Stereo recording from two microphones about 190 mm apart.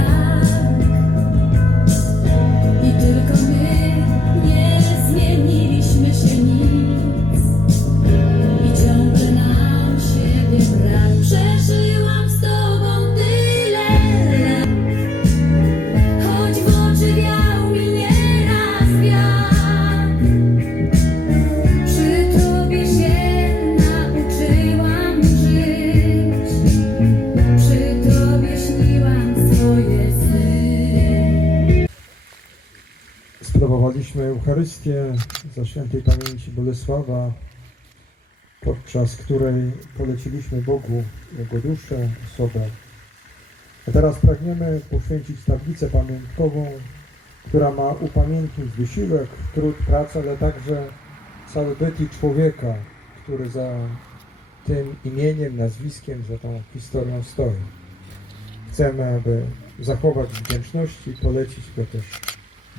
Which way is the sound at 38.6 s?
40° left (ahead or behind).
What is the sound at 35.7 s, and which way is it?
Speech, 45° left (ahead or behind).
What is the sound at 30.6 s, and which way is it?
Music, 35° left (ahead or behind).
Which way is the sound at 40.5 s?
50° left (ahead or behind).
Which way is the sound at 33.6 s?
45° left (ahead or behind).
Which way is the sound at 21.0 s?
50° left (ahead or behind).